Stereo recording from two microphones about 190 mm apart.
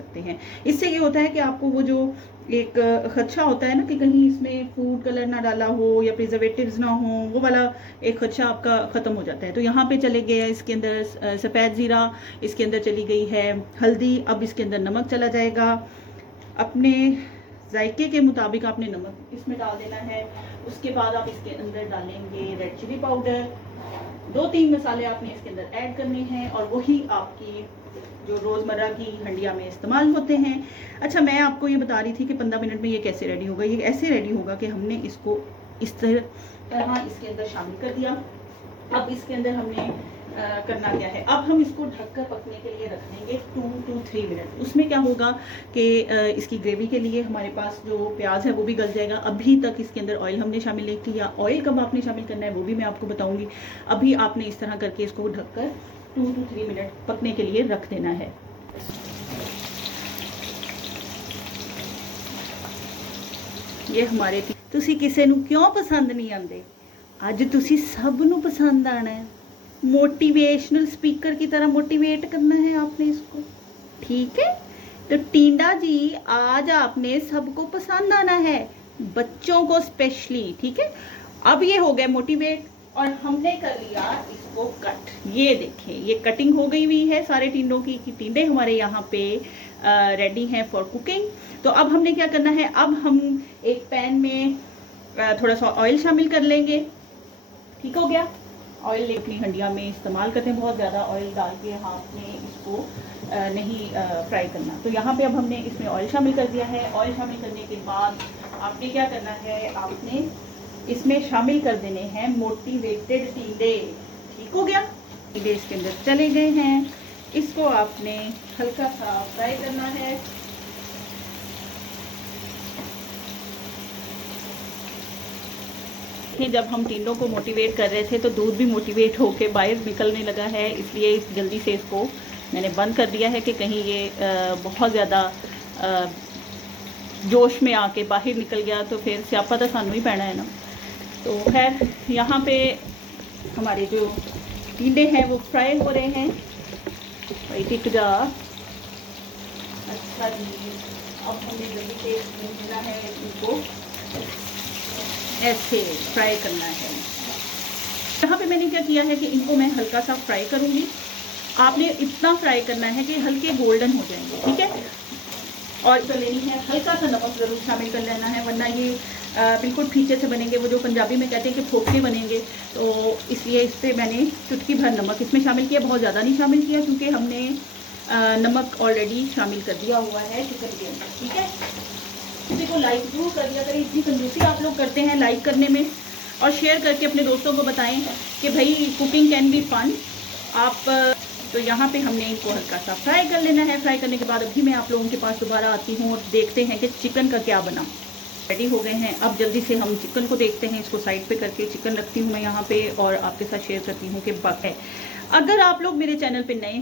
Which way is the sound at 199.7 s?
50° left (ahead or behind).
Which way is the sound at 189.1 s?
65° left (ahead or behind).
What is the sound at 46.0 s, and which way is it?
A woman's voice, 65° left (ahead or behind).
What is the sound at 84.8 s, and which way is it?
Speech, 60° left (ahead or behind).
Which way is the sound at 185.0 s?
60° left (ahead or behind).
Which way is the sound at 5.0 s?
60° left (ahead or behind).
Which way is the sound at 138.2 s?
5° left (ahead or behind).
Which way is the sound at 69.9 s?
55° left (ahead or behind).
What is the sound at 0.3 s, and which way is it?
Speech, 60° left (ahead or behind).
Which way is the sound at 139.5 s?
30° left (ahead or behind).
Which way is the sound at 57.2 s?
45° left (ahead or behind).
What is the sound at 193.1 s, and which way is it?
Speech, 65° left (ahead or behind).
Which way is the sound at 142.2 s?
10° left (ahead or behind).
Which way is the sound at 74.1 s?
50° left (ahead or behind).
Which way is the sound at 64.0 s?
60° left (ahead or behind).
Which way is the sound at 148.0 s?
30° left (ahead or behind).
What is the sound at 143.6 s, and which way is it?
Speech, 20° left (ahead or behind).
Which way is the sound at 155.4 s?
65° left (ahead or behind).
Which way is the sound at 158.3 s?
65° left (ahead or behind).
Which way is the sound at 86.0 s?
45° left (ahead or behind).